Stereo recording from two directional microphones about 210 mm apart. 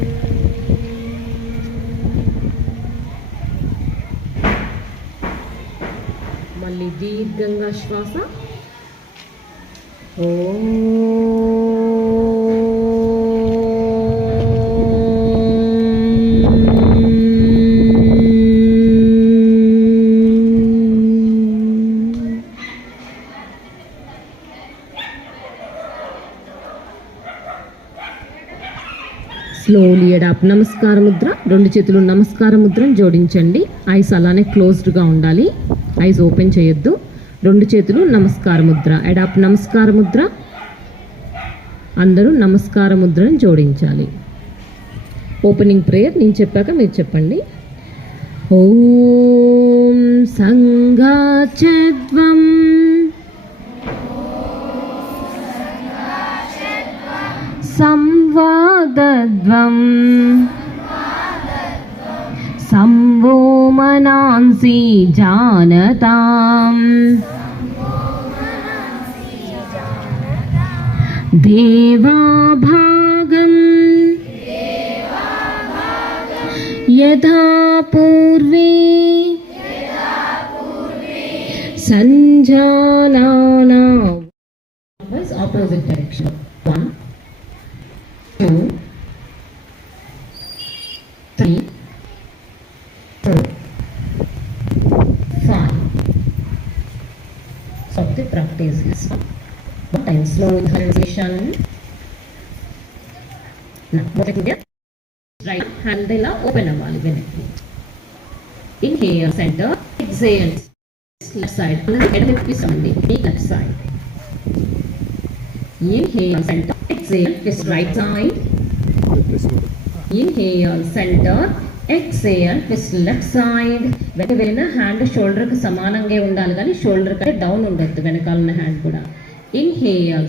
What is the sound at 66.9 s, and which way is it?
Music, 50° right (ahead or behind).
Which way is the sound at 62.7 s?
20° right (ahead or behind).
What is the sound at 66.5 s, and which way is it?
Mantra, 30° right (ahead or behind).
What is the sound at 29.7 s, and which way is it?
A woman's voice, 60° right (ahead or behind).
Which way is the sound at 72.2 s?
50° right (ahead or behind).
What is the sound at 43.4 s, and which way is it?
Mantra, 60° right (ahead or behind).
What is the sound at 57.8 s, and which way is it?
Female singing, 20° right (ahead or behind).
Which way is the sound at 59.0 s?
20° right (ahead or behind).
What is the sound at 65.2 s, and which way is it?
Speech, 20° right (ahead or behind).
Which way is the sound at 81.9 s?
45° right (ahead or behind).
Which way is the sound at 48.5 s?
50° right (ahead or behind).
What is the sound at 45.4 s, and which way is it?
Speech, 50° right (ahead or behind).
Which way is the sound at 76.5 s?
55° right (ahead or behind).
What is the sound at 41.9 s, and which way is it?
A woman's voice, 60° right (ahead or behind).